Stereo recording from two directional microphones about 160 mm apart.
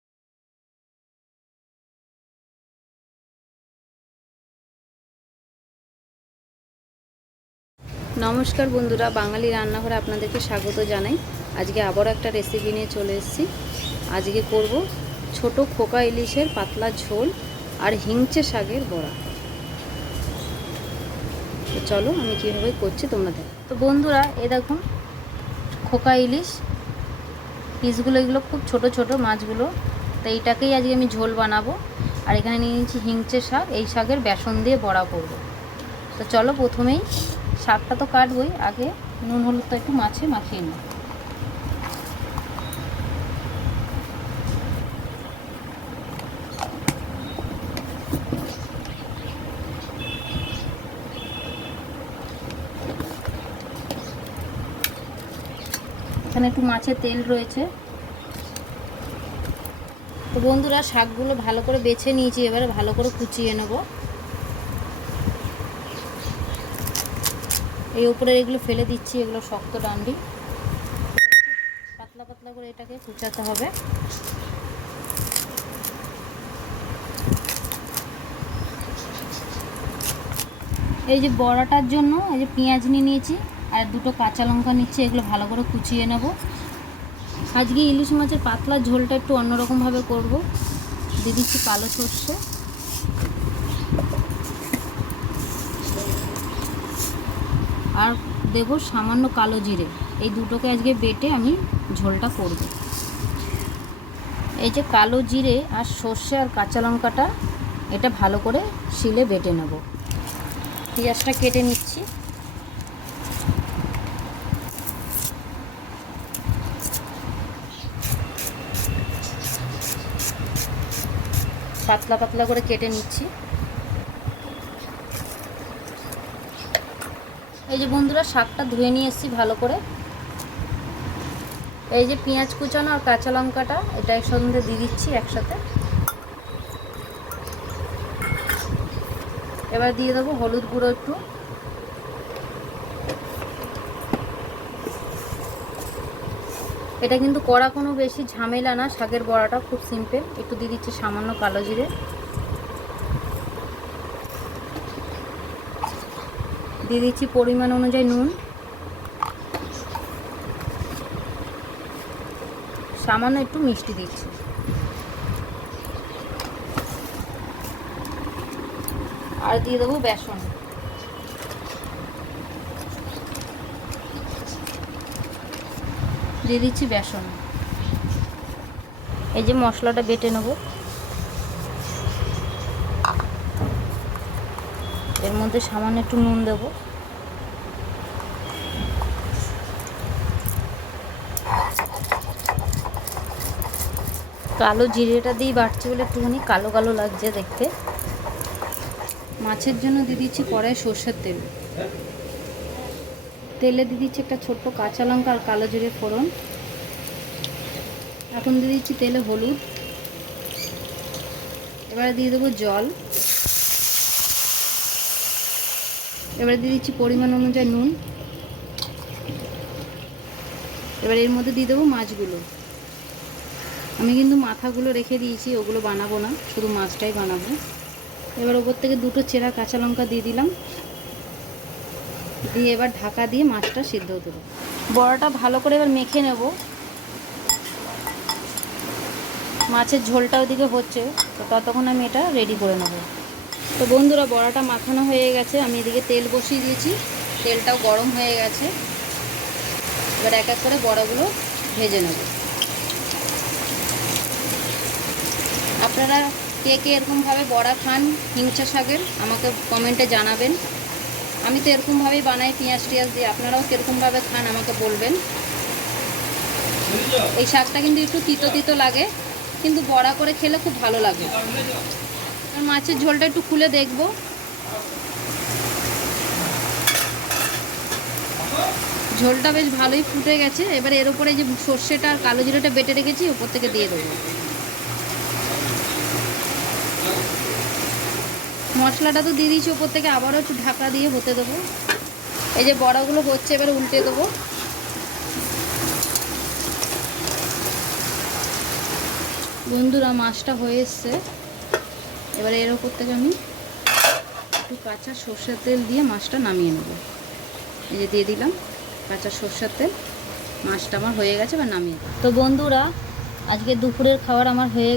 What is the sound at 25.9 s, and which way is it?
A woman's voice, centre (ahead or behind).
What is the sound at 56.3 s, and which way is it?
A woman's voice, 15° left (ahead or behind).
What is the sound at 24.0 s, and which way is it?
A woman's voice, 5° right (ahead or behind).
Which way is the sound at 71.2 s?
90° right.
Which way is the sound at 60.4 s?
50° left (ahead or behind).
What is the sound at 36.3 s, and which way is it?
A woman's voice, centre (ahead or behind).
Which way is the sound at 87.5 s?
40° left (ahead or behind).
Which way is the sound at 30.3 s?
Centre (ahead or behind).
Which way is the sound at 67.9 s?
45° left (ahead or behind).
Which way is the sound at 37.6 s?
10° left (ahead or behind).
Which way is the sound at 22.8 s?
Centre (ahead or behind).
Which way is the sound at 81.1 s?
45° left (ahead or behind).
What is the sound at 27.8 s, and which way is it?
A woman's voice, 5° right (ahead or behind).